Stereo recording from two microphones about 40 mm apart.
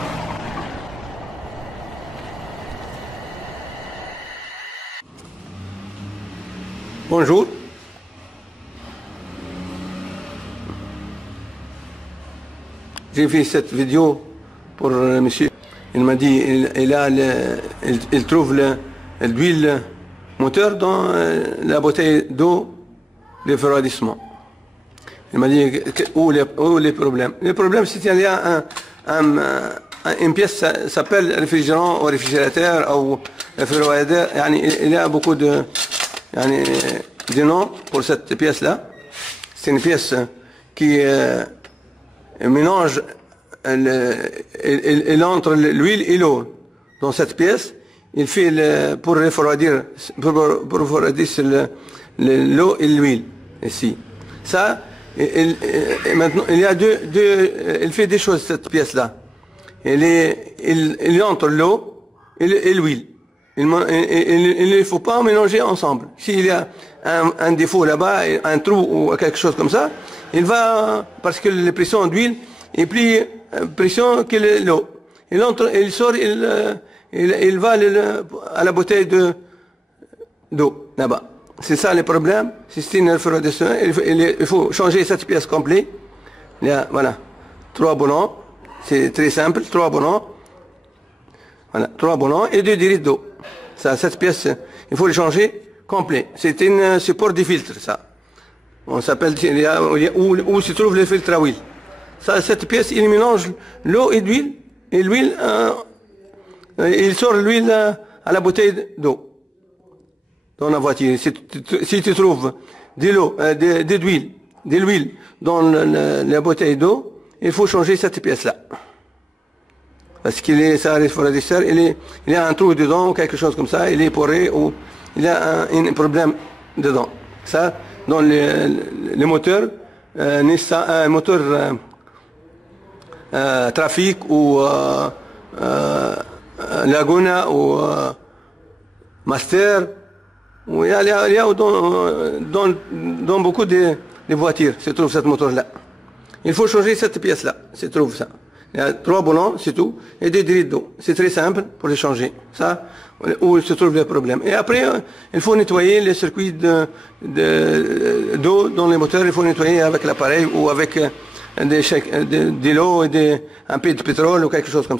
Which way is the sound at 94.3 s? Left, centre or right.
Centre.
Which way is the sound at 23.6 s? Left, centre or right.
Centre.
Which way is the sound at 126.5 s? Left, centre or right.
Centre.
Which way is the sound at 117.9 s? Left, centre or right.
Right.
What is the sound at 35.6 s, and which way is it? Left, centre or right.
Speech, right.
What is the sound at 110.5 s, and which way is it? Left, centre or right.
Speech, centre.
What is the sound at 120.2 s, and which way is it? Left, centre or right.
A man's voice, centre.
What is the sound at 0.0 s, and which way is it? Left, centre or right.
Vehicle, centre.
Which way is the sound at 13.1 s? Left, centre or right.
Centre.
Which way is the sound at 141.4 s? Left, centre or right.
Centre.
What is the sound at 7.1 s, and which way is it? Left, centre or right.
A man's voice, centre.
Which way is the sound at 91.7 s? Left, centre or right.
Centre.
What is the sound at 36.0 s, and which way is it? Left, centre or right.
Speech, centre.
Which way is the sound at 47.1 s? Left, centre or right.
Centre.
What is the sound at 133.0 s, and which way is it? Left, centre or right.
Speech, centre.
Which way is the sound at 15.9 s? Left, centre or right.
Centre.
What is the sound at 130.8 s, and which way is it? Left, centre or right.
Speech, centre.